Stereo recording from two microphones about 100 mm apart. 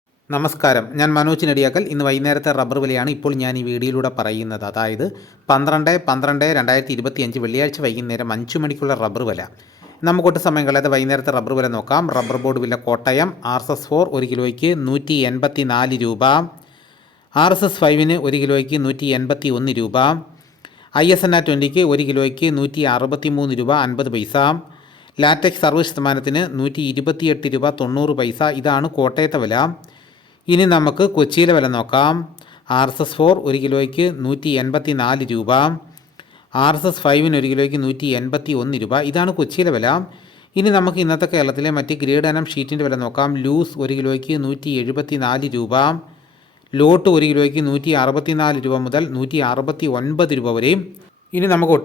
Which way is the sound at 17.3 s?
55° left (ahead or behind).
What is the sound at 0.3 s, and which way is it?
Speech, 25° left (ahead or behind).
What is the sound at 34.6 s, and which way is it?
Speech, 55° left (ahead or behind).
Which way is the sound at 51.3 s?
20° left (ahead or behind).